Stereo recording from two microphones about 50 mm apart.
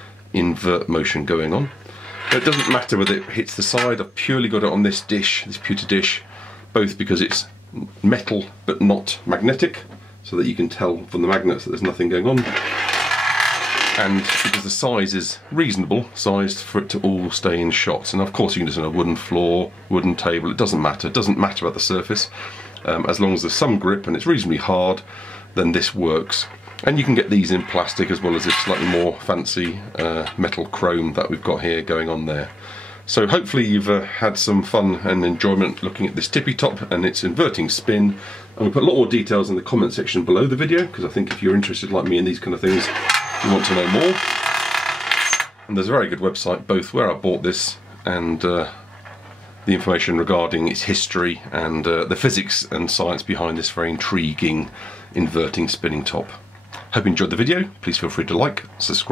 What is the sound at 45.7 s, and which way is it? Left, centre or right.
Speech, left.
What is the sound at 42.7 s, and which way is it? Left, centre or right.
Speech, centre.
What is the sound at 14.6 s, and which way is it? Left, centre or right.
Speech, left.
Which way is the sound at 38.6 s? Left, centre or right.
Centre.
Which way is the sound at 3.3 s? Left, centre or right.
Centre.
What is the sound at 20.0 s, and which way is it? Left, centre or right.
Speech, left.